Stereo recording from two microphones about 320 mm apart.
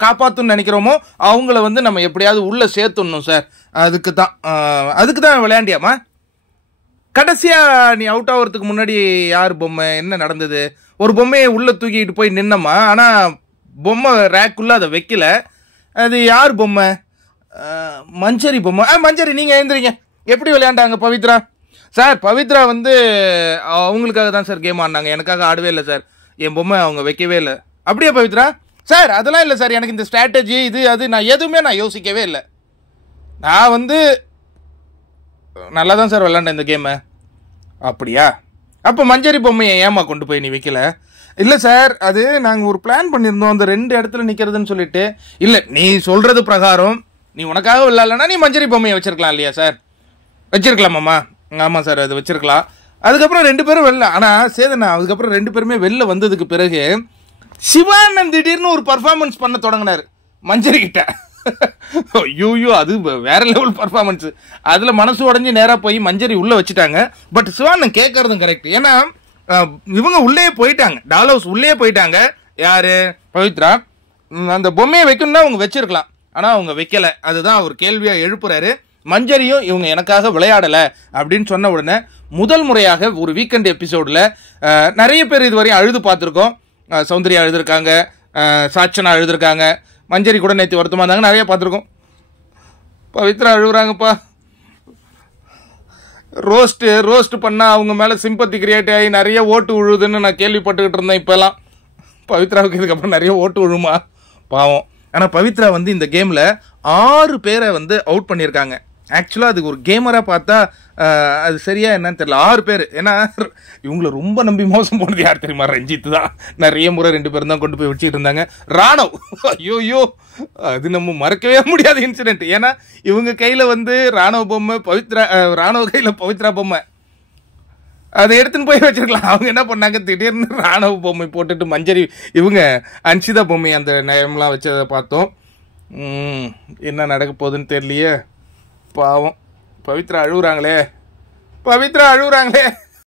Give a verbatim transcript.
காப்பாற்றணும்னு நினைக்கிறோமோ அவங்கள வந்து நம்ம எப்படியாவது உள்ளே சேர்த்துடணும் சார். அதுக்கு தான் அதுக்கு தான் விளையாண்டியாமா? கடைசியாக நீ அவுட் ஆகிறதுக்கு முன்னாடி யார் பொம்மை என்ன நடந்தது? ஒரு பொம்மையை உள்ளே தூக்கிட்டு போய் நின்னம்மா, ஆனால் பொம்மை ரேக்குள்ளே அதை வைக்கல. அது யார் பொம்மை? மஞ்சரி பொம்மை. ஆ மஞ்சரி, நீங்கள் எழுந்திரிங்க. எப்படி விளையாண்டாங்க பவித்ரா? சார் பவித்ரா வந்து அவங்களுக்காக தான் சார் கேம் ஆடினாங்க, எனக்காக ஆடவே இல்லை சார். என் பொம்மை அவங்க வைக்கவே இல்லை. அப்படியே பவித்ரா? சார் அதெல்லாம் இல்லை சார், எனக்கு இந்த ஸ்ட்ராட்டஜி இது அது நான் எதுவுமே நான் யோசிக்கவே இல்லை. நான் வந்து நல்லா தான் சார் விளையாண்டேன் இந்த கேமை. அப்படியா? அப்போ மஞ்சரி பொம்மையை ஏமா கொண்டு போய் நீ வைக்கல? இல்லை சார், அது நாங்கள் ஒரு பிளான் பண்ணியிருந்தோம் அந்த ரெண்டு இடத்துல நிற்கிறதுன்னு சொல்லிட்டு. இல்லை நீ சொல்கிறது பிரகாரம் நீ உனக்காக விளையாடலன்னா நீ மஞ்சரி பொம்மையை வச்சிருக்கலாம் இல்லையா சார்? வச்சிருக்கலாமாம்மா? ஆமாம் சார், அது வச்சிருக்கலாம். அதுக்கப்புறம் ரெண்டு பேரும் வெளில, ஆனால் சேதனா அதுக்கப்புறம் ரெண்டு பேருமே வெளில வந்ததுக்கு பிறகு சிவானந்த் திடீர்னு ஒரு பர்ஃபார்மன்ஸ் பண்ண தொடங்கினார் மஞ்சரி கிட்ட. ஐயோ, அது வேற லெவல் பர்ஃபார்மன்ஸ். அதில் மனசு உடஞ்சி நேராக போய் மஞ்சரி உள்ளே வச்சுட்டாங்க. But Sivanand கேட்கறதும் correct. ஏன்னா இவங்க உள்ளே போயிட்டாங்க, டால் ஹவுஸ் உள்ளே போயிட்டாங்க. யாரு? பவித்ரா. அந்த பொம்மையை வைக்கணும்னா அவங்க வச்சிருக்கலாம், ஆனால் அவங்க வைக்கல. அதுதான் அவர் கேள்வியாக எழுப்புறாரு. மஞ்சரியும் இவங்க எனக்காக விளையாடலை அப்படின்னு சொன்ன உடனே முதல் முறையாக ஒரு வீக்கெண்ட் எபிசோடில் நிறைய பேர் இதுவரையும் அழுது பார்த்துருக்கோம். சௌந்தர்யா அழுதுருக்காங்க, சாட்சனா அழுதுருக்காங்க, மஞ்சரி கூட நேற்று வருத்தமாக இருந்தாங்க, நிறைய பார்த்துருக்கோம். பவித்ரா அழுகுறாங்கப்பா. ரோஸ்ட்டு ரோஸ்ட் பண்ணால் அவங்க மேலே சிம்பத்தி கிரியேட் ஆகி நிறைய ஓட்டு விழுதுன்னு நான் கேள்விப்பட்டுக்கிட்டு இருந்தேன். இப்போலாம் பவித்ராவுக்கு இதுக்கப்புறம் நிறைய ஓட்டு விழுமா பாவம். ஆனால் பவித்ரா வந்து இந்த கேமில் ஆறு பேரை வந்து அவுட் பண்ணியிருக்காங்க. ஆக்சுவலாக அதுக்கு ஒரு கேமராக பார்த்தா அது சரியா என்னன்னு தெரியல. ஆறு பேர். ஏன்னா இவங்களை ரொம்ப நம்பி மோசம் போனது யார் தெரியுமா? ரஞ்சித் தான். நிறைய முறை ரெண்டு பேரும் தான் கொண்டு போய் வச்சுக்கிட்டு இருந்தாங்க. ராணவ், ஐயோ ஐயோ, அது நம்ம மறக்கவே முடியாத இன்சிடென்ட். ஏன்னா இவங்க கையில் வந்து ராணவ பொம்மை, பவித்ரா ராணவ கையில் பவித்ரா பொம்மை, அதை எடுத்துன்னு போய் வச்சிருக்கலாம். அவங்க என்ன பண்ணாங்க, திடீர்னு ராணவ பொம்மை போட்டுட்டு மஞ்சரி இவங்க அன்ஷிதா பொம்மை அந்த நேம்லாம் வச்சதை பார்த்தோம். என்ன நடக்க போகுதுன்னு தெரியலையே பாவம். பவித்ரா அழுகுறாங்களே, பவித்ரா அழுகுறாங்களே.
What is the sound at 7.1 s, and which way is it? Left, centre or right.
Speech, centre.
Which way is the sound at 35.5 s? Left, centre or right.
Centre.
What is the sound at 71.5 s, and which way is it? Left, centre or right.
Speech, centre.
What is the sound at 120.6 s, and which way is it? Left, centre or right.
Speech, centre.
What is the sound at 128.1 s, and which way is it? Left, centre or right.
A man's voice, centre.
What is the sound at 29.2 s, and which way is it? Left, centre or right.
Speech, centre.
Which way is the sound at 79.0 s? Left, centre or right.
Centre.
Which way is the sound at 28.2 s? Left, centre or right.
Centre.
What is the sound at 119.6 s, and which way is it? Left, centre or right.
Speech, centre.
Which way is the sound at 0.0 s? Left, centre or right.
Centre.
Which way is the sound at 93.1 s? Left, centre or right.
Centre.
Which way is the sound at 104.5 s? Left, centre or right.
Centre.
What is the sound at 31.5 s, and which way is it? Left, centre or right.
Speech, centre.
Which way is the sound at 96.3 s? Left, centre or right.
Centre.